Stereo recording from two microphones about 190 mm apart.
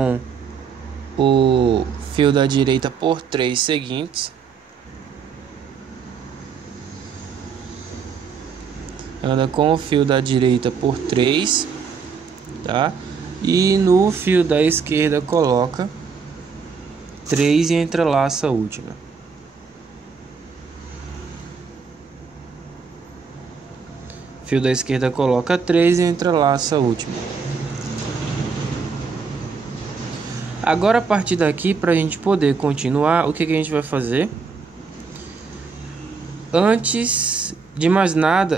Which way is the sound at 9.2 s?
25° right (ahead or behind).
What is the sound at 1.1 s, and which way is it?
Speech, 25° right (ahead or behind).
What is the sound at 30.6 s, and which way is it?
Speech, 5° right (ahead or behind).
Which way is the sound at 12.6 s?
25° right (ahead or behind).